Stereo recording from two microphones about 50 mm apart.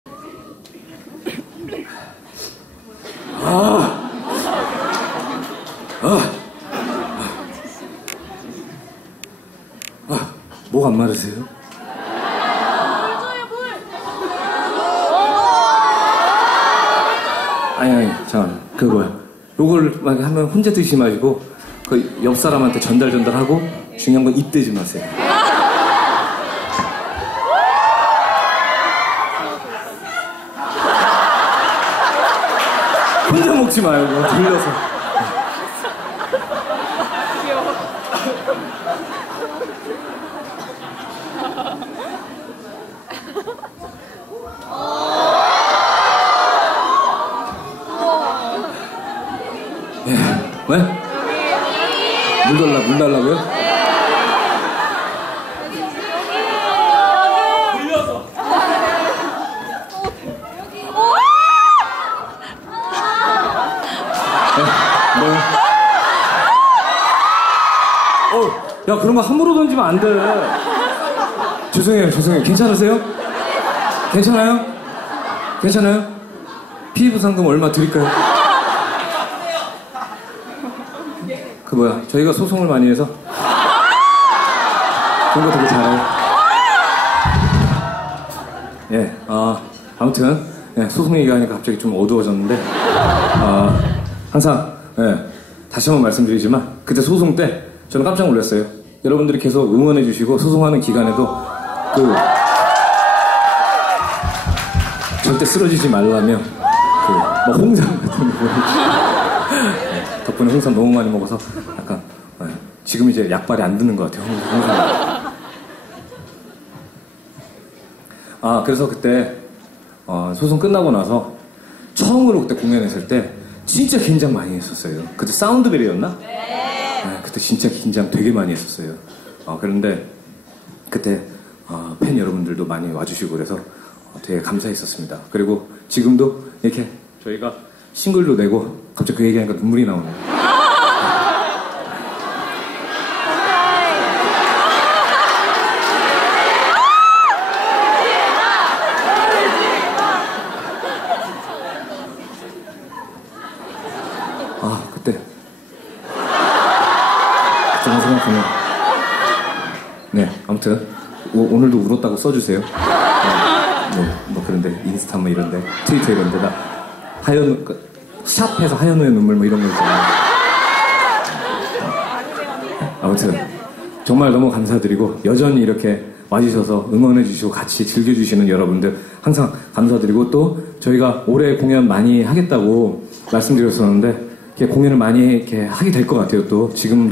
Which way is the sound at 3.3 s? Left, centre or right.
Left.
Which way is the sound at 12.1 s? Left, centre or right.
Right.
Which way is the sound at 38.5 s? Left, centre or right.
Centre.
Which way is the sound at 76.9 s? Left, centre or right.
Left.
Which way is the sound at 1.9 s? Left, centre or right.
Left.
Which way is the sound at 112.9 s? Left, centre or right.
Left.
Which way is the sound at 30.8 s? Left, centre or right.
Right.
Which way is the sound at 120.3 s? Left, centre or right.
Left.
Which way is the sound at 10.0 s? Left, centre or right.
Left.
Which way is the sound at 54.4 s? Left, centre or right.
Right.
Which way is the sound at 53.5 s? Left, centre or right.
Right.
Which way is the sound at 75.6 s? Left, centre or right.
Left.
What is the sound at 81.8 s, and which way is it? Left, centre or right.
A man's voice, left.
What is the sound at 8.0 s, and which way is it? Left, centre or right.
Music, right.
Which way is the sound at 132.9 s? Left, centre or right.
Left.